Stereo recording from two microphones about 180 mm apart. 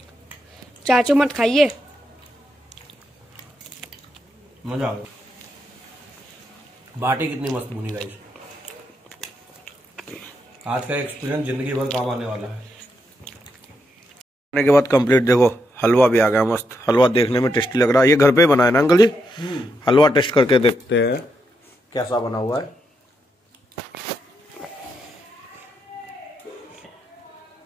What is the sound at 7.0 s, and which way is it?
Speech, 15° right (ahead or behind).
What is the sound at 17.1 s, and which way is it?
A man's voice, 30° left (ahead or behind).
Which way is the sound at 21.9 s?
20° left (ahead or behind).